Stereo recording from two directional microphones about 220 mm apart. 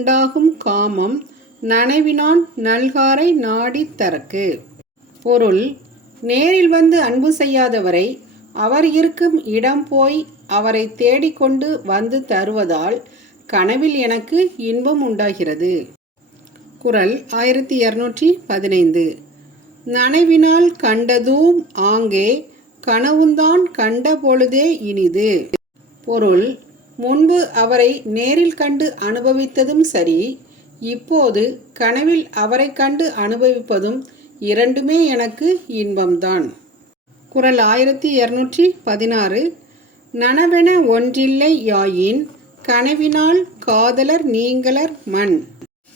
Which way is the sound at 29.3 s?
35° right (ahead or behind).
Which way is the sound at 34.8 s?
35° right (ahead or behind).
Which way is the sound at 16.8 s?
35° right (ahead or behind).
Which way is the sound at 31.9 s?
35° right (ahead or behind).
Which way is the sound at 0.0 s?
35° right (ahead or behind).